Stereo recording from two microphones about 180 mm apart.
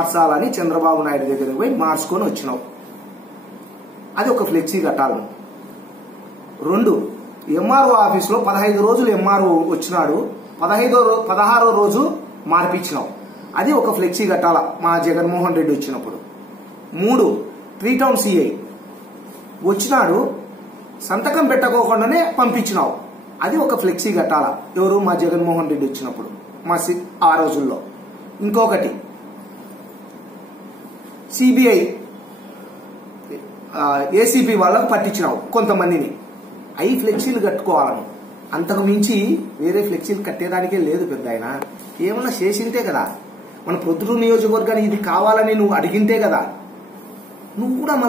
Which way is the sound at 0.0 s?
10° right (ahead or behind).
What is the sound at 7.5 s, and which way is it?
Speech, 15° right (ahead or behind).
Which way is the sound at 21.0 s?
15° right (ahead or behind).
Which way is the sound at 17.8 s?
15° right (ahead or behind).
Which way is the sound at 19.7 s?
20° right (ahead or behind).